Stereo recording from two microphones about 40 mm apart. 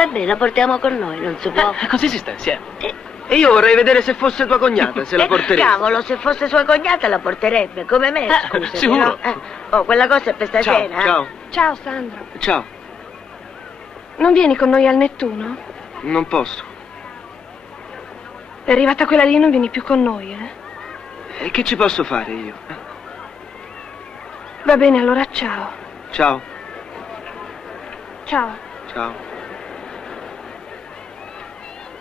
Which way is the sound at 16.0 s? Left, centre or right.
Left.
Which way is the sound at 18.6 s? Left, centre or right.
Left.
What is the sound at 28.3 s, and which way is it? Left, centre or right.
A woman's voice, left.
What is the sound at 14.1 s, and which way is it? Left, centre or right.
A man's voice, centre.